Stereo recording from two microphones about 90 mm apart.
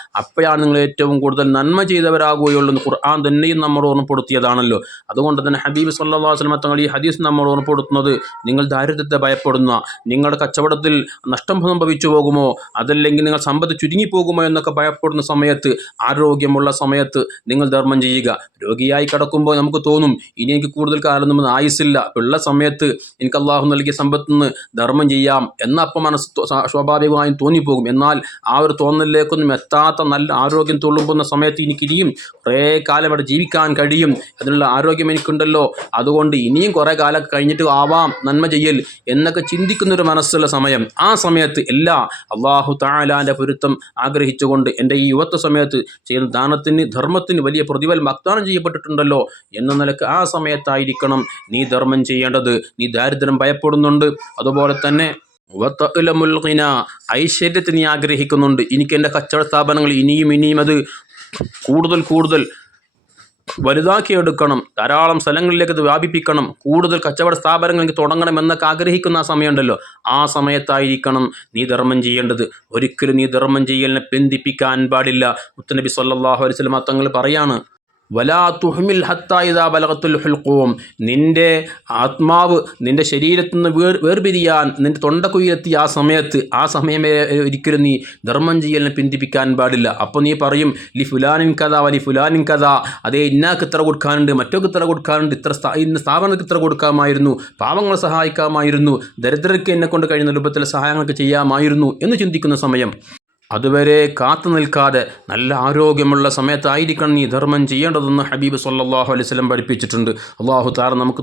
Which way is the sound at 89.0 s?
30° right (ahead or behind).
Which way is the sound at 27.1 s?
35° right (ahead or behind).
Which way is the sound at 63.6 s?
25° right (ahead or behind).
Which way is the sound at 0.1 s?
35° right (ahead or behind).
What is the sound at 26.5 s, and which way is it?
Speech, 45° right (ahead or behind).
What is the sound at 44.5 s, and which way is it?
Speech, 35° right (ahead or behind).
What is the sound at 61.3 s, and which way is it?
Speech, 5° right (ahead or behind).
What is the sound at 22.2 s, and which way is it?
Speech, 30° right (ahead or behind).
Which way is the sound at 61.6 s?
20° right (ahead or behind).